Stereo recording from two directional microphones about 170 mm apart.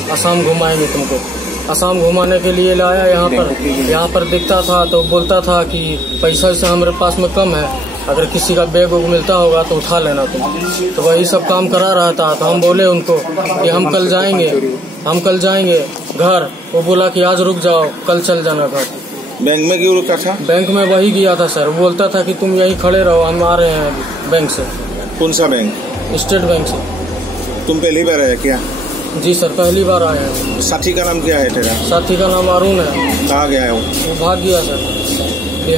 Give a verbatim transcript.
असम घुमाएंगे तुमको। असम घुमाने के लिए लाया यहाँ पर। यहाँ पर दिखता था तो बोलता था कि पैसा से हमारे पास में कम है, अगर किसी का बैग वैग मिलता होगा तो उठा लेना तुम। तो वही सब काम करा रहा था। तो हम बोले उनको कि हम कल जाएंगे, हम कल जाएंगे घर। वो बोला कि आज रुक जाओ, कल चल जाना घर। बैंक में क्यों रुका था? बैंक में वही गया था सर। वो बोलता था कि तुम यहीं खड़े रहो, हम आ रहे हैं बैंक से। कौन सा बैंक? स्टेट बैंक से। तुम पहली बार आया क्या? जी सर, पहली बार आए हैं। साथी का नाम क्या है तेरा? साथी का नाम अरुण है। कहाँ गया है वो? वो भाग गया सर।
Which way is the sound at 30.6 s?
55° right (ahead or behind).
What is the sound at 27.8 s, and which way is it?
Speech, 55° right (ahead or behind).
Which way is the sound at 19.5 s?
55° right (ahead or behind).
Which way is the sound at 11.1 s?
20° right (ahead or behind).